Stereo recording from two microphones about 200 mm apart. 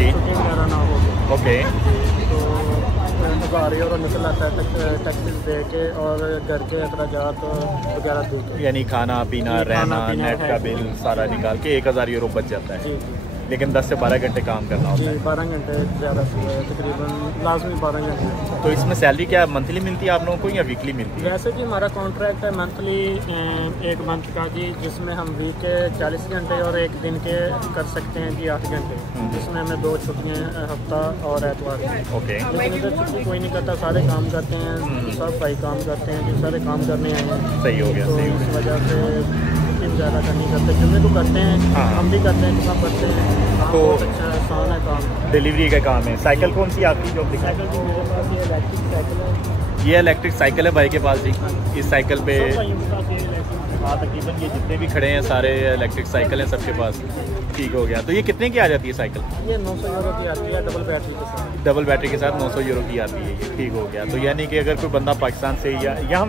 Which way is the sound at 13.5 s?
5° left (ahead or behind).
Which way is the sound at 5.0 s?
20° left (ahead or behind).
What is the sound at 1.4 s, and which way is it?
Speech, centre (ahead or behind).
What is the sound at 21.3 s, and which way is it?
Speech, 20° left (ahead or behind).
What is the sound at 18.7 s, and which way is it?
Speech, 5° left (ahead or behind).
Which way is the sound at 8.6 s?
5° left (ahead or behind).